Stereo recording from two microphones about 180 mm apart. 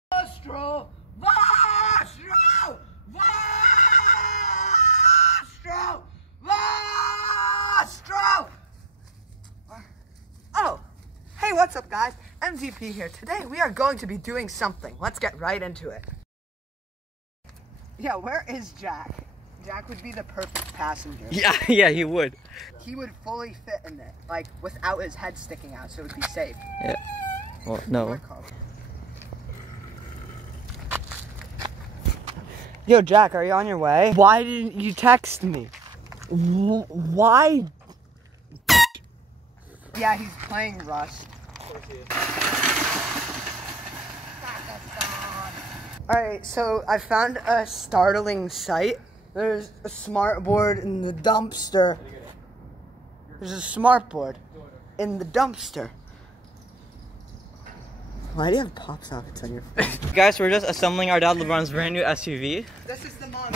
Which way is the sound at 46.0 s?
10° left (ahead or behind).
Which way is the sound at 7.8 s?
20° left (ahead or behind).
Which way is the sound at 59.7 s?
10° left (ahead or behind).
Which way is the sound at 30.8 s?
10° right (ahead or behind).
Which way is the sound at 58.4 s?
25° left (ahead or behind).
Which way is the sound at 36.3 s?
40° right (ahead or behind).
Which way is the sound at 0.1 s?
30° left (ahead or behind).